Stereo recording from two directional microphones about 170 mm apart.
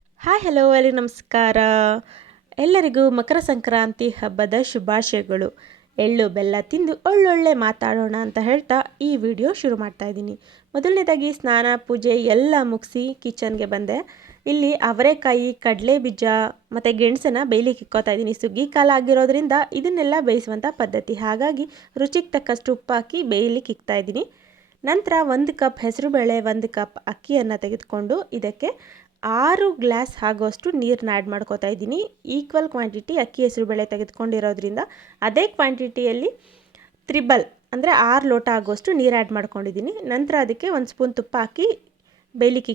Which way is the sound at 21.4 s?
25° right (ahead or behind).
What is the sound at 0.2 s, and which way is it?
A woman's voice, 45° right (ahead or behind).